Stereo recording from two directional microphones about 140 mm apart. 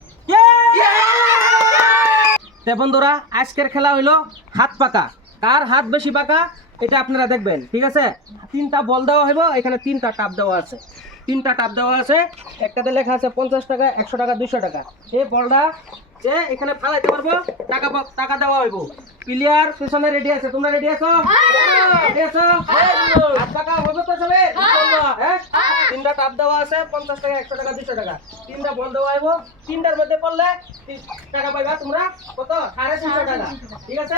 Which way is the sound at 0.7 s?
20° right (ahead or behind).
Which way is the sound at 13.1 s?
40° right (ahead or behind).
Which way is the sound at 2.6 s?
30° right (ahead or behind).